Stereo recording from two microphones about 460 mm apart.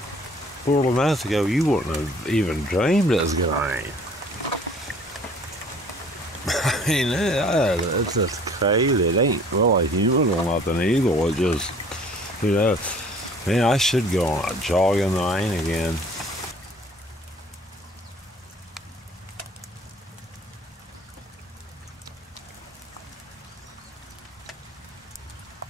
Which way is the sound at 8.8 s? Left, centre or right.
Right.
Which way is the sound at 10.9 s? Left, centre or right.
Centre.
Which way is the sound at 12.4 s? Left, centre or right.
Centre.